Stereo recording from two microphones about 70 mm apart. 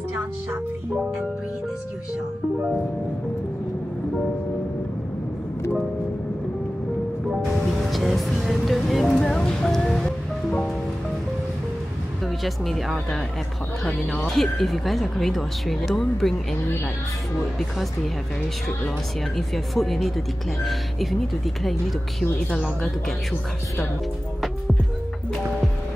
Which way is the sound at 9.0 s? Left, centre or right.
Centre.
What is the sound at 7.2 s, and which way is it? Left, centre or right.
Music, centre.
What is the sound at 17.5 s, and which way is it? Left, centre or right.
Speech, centre.